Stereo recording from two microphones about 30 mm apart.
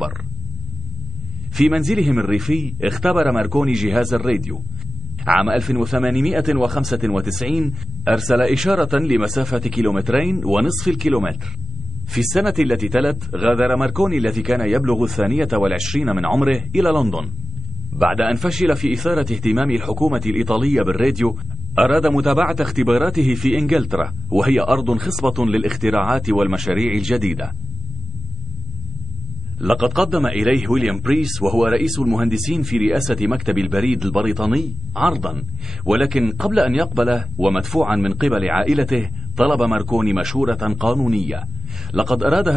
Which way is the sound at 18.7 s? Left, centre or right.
Right.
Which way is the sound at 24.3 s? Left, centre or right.
Right.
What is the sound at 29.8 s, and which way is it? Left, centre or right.
Speech, right.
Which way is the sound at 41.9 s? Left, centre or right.
Right.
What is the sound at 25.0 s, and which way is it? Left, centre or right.
Speech, centre.